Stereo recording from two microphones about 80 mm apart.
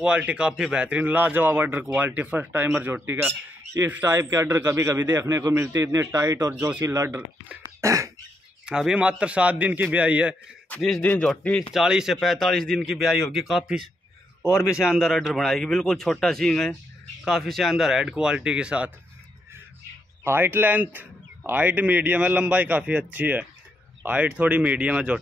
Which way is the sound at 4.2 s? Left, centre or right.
Right.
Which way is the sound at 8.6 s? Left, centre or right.
Centre.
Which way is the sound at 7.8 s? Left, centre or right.
Right.